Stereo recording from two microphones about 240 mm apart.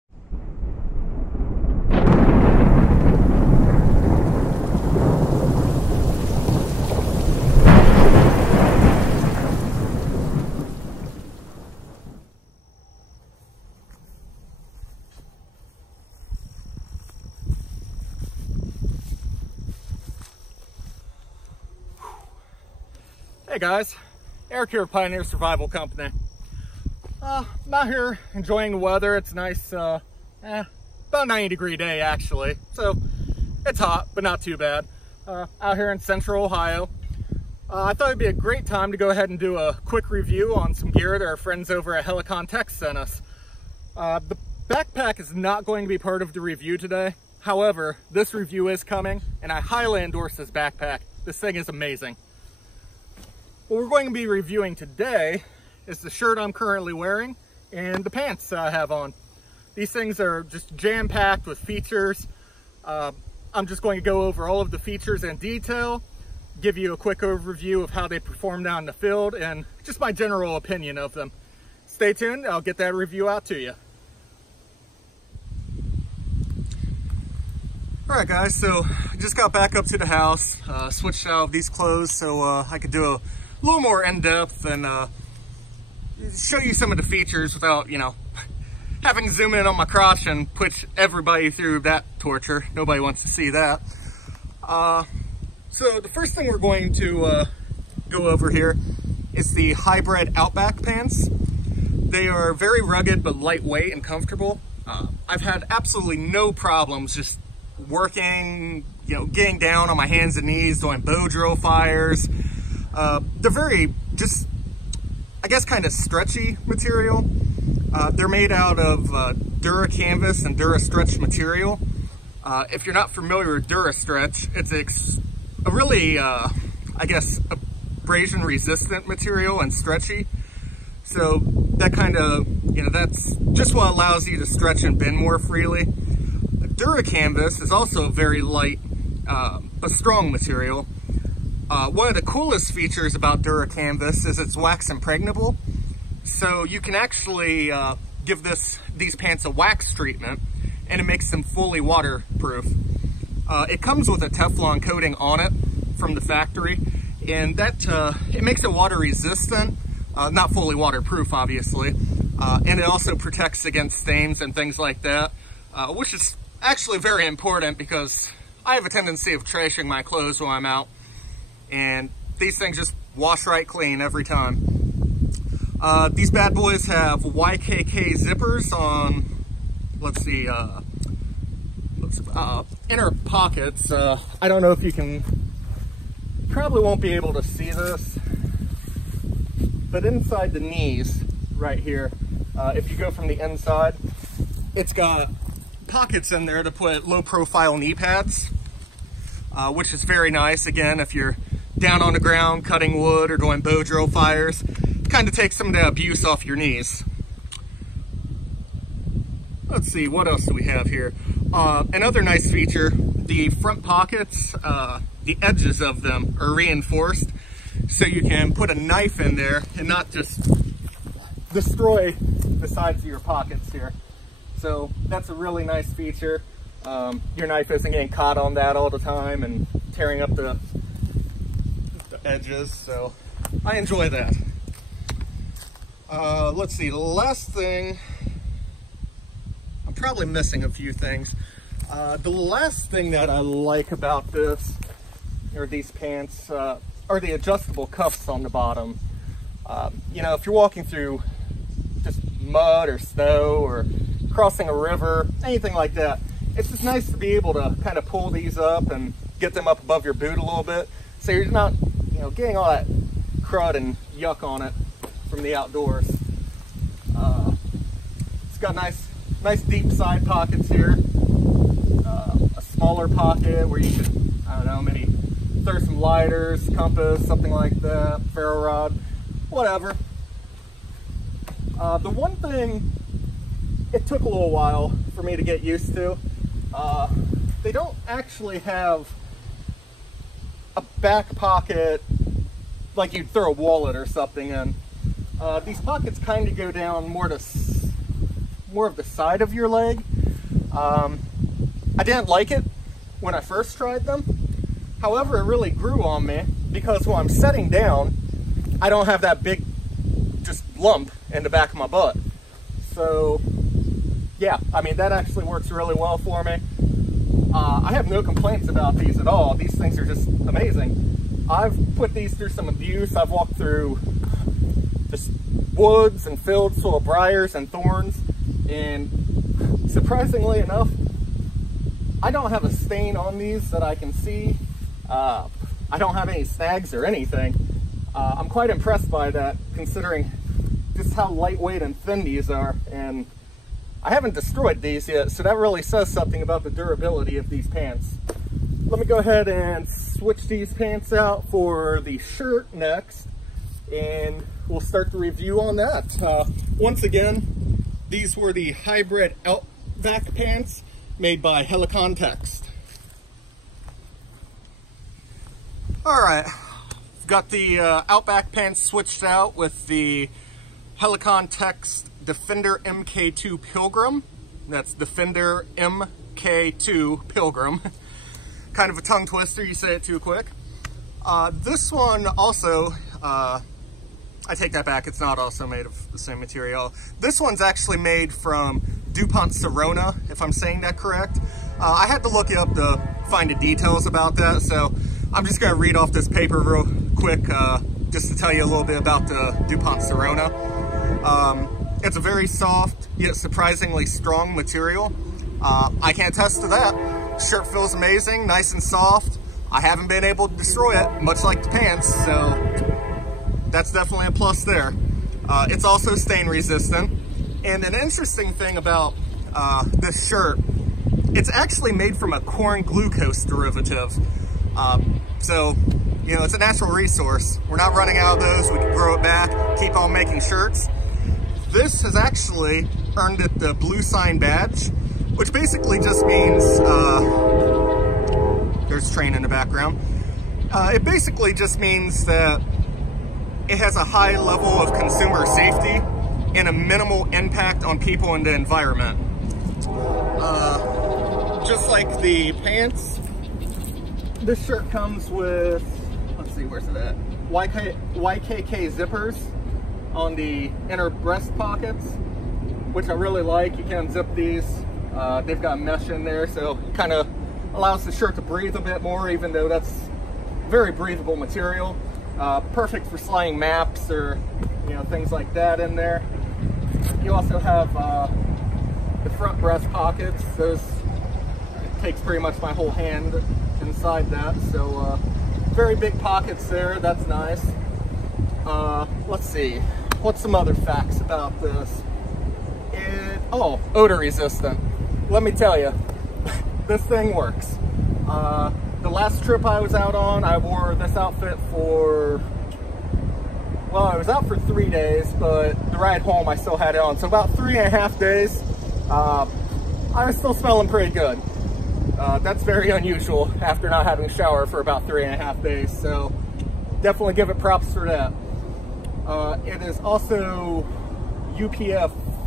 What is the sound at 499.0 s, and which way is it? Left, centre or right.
Speech, centre.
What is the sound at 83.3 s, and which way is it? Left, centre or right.
Speech, centre.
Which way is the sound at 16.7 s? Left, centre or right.
Left.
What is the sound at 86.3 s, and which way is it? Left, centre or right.
A man's voice, centre.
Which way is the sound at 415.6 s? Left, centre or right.
Centre.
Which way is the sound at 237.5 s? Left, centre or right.
Centre.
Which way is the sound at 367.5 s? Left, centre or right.
Right.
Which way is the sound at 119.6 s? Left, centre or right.
Centre.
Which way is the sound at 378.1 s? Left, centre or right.
Centre.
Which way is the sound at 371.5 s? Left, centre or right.
Centre.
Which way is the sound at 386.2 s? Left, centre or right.
Centre.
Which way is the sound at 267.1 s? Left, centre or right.
Centre.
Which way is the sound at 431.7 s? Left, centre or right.
Centre.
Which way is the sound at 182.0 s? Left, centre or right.
Centre.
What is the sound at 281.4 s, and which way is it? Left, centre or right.
Speech, centre.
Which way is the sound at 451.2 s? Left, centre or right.
Right.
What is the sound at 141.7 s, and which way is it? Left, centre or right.
Speech, centre.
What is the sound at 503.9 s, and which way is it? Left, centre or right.
Speech, centre.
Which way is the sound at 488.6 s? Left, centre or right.
Centre.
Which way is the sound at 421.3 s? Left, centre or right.
Centre.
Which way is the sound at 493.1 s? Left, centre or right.
Centre.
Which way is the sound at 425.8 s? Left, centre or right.
Centre.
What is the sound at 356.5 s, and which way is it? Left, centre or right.
Speech, right.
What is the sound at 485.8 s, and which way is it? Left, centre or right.
Speech, centre.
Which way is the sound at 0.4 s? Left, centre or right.
Centre.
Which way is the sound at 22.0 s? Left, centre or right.
Centre.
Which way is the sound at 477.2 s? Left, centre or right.
Centre.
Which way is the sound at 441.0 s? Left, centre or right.
Centre.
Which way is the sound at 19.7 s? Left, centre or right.
Centre.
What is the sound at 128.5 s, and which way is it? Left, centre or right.
Speech, centre.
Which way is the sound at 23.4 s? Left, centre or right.
Centre.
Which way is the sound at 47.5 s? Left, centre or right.
Centre.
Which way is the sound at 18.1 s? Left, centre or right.
Centre.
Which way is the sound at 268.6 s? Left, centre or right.
Centre.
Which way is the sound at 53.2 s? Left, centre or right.
Centre.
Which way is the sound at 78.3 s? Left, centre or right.
Centre.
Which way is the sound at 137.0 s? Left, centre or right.
Centre.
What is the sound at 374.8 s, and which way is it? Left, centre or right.
Speech, centre.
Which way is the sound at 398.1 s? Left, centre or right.
Centre.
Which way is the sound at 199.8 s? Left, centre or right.
Centre.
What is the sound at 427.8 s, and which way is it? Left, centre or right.
Speech, centre.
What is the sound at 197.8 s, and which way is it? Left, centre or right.
Speech, centre.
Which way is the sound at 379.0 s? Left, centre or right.
Centre.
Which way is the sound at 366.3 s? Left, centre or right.
Centre.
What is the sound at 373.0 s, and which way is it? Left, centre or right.
Speech, right.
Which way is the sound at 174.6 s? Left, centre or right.
Centre.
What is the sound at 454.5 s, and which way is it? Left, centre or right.
Speech, centre.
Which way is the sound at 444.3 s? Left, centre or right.
Centre.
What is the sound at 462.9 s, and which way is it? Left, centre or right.
Speech, centre.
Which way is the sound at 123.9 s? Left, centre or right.
Centre.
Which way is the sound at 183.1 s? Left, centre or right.
Right.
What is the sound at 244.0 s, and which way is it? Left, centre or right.
Speech, centre.